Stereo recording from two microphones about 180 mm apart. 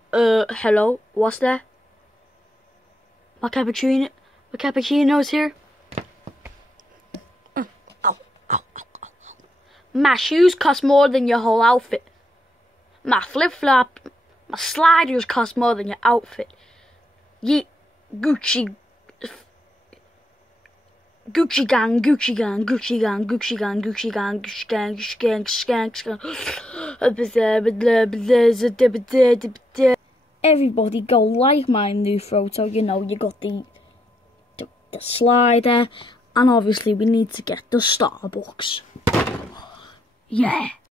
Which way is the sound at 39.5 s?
25° left (ahead or behind).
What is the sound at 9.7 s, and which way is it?
A woman's voice, centre (ahead or behind).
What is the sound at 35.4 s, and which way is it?
A woman's voice, 35° left (ahead or behind).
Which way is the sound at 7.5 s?
50° right (ahead or behind).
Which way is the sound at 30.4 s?
35° left (ahead or behind).